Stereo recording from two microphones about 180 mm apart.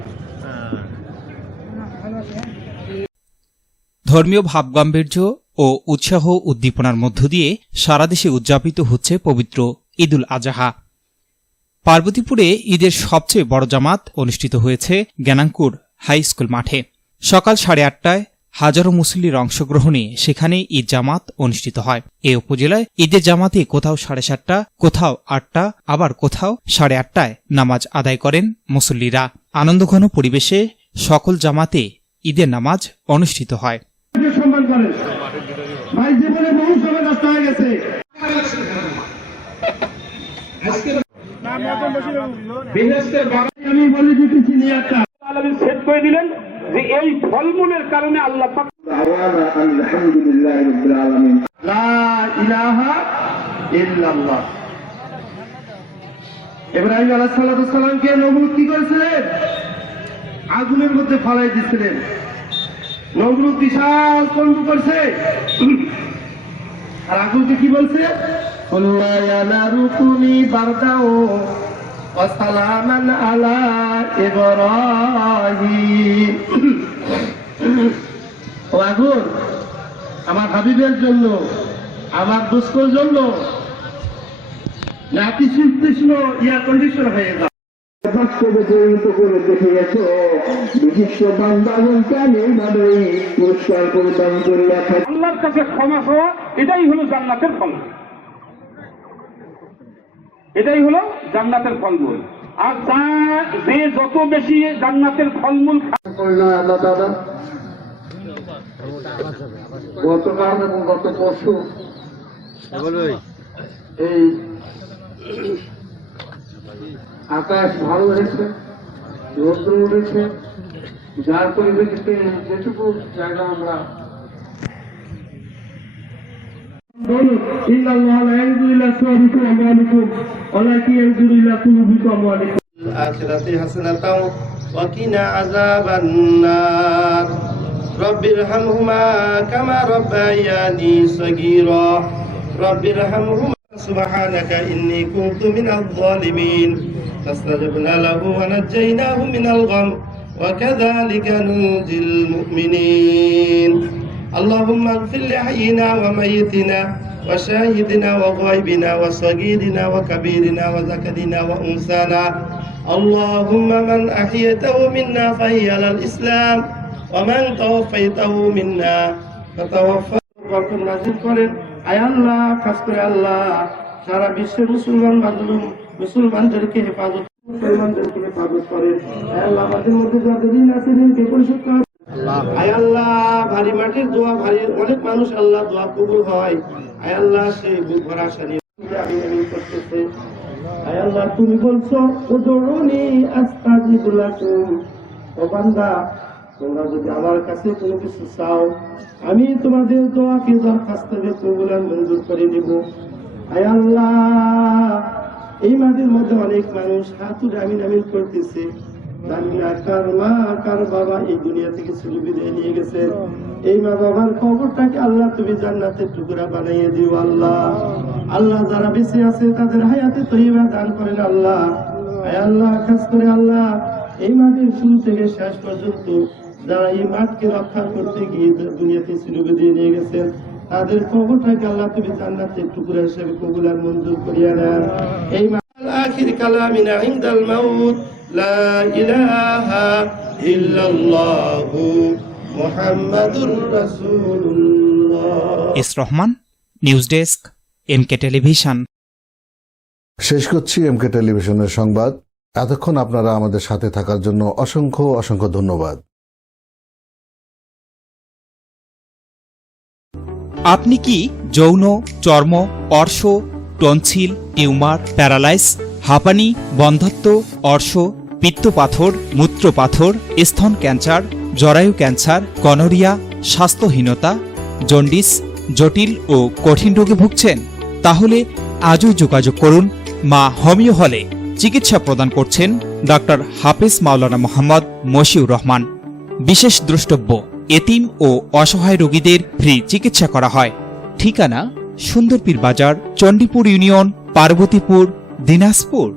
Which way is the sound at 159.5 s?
55° right (ahead or behind).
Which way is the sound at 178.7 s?
40° left (ahead or behind).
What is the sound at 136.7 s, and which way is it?
Mantra, 5° right (ahead or behind).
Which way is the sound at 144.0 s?
60° right (ahead or behind).